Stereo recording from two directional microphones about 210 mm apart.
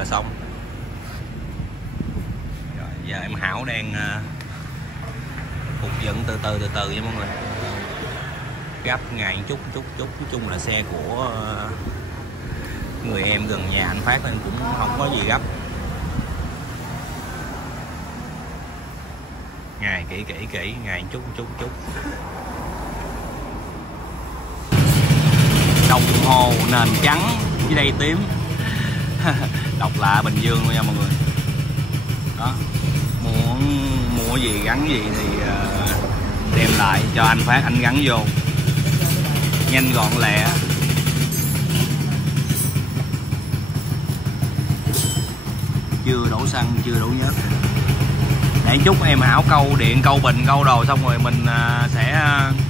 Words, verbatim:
xong. Rồi, giờ em Hảo đang uh, phục dựng từ từ từ từ nha mọi người. Gấp ngày chút chút chút nói chung là xe của uh, người em gần nhà anh Phát nên cũng không có gì gấp. Ngày kỹ kỹ kỹ ngày chút chút chút. Đồng hồ nền trắng dưới đây tím. Độc lạ Bình Dương luôn nha mọi người. Đó, muốn mua gì gắn gì thì uh, đem lại cho anh Phát, anh gắn vô nhanh gọn lẹ. Chưa đổ xăng, chưa đổ nhớt. Để chút em Hảo câu điện, câu bình, câu đồ xong rồi mình uh, sẽ uh,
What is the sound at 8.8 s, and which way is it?
Speech, 10° right (ahead or behind).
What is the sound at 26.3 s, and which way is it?
Speech, 5° left (ahead or behind).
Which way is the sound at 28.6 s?
5° left (ahead or behind).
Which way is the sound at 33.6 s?
Centre (ahead or behind).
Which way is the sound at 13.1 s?
15° right (ahead or behind).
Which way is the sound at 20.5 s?
5° right (ahead or behind).